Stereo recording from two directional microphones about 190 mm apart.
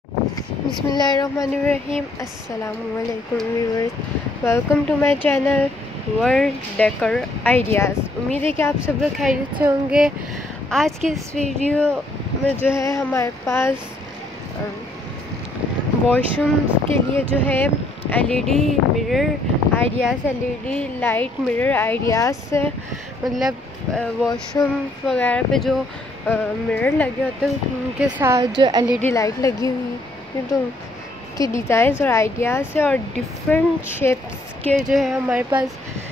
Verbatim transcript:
बिस्मिल्लाहिर्रहमानिर्रहीम। अस्सलामुअलैकुम viewers, welcome to my channel world decker ideas. उम्मीद है कि आप सब लोग खैरियत से होंगे। आज की इस वीडियो में जो है हमारे पास वॉशरूम्स के लिए जो है LED mirror ideas, LED light mirror ideas, मतलब वॉशरूम वगैरह पे जो मिरर लगे होते हैं उनके साथ जो एलईडी लाइट लगी हुई है तो उनके डिज़ाइंस और आइडियाज़ है और डिफरेंट शेप्स के जो है हमारे पास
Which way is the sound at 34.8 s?
Centre (ahead or behind).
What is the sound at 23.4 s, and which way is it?
Speech, centre (ahead or behind).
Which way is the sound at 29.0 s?
15° left (ahead or behind).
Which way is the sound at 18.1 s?
5° left (ahead or behind).